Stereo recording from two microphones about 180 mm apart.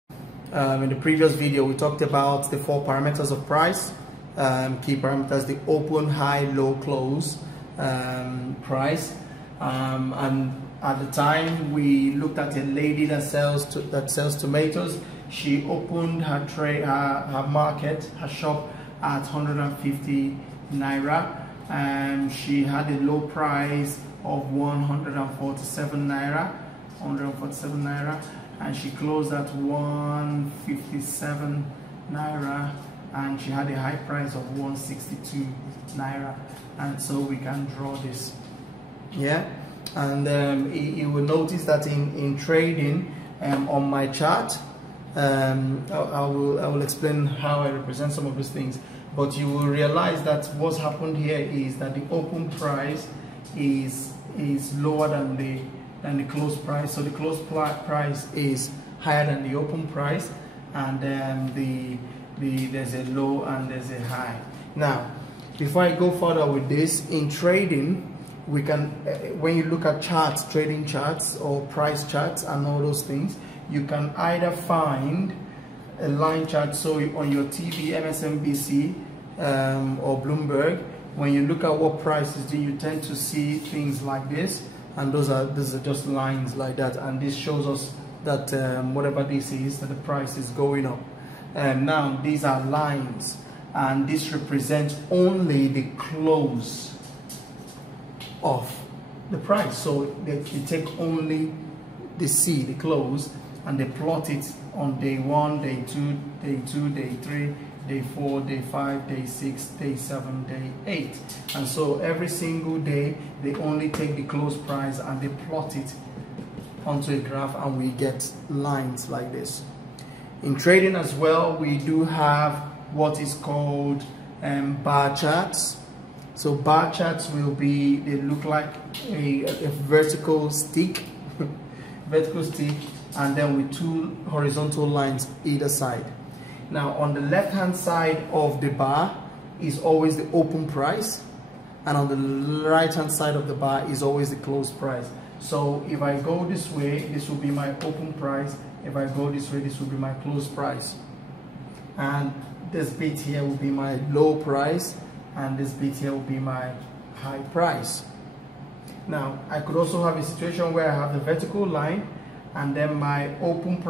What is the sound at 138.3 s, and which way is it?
Speech, 15° left (ahead or behind).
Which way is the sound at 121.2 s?
Centre (ahead or behind).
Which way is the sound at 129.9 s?
20° left (ahead or behind).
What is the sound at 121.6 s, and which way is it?
Speech, 15° left (ahead or behind).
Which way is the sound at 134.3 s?
10° left (ahead or behind).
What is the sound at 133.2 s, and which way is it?
Speech, centre (ahead or behind).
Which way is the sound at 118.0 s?
20° left (ahead or behind).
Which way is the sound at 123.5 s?
5° left (ahead or behind).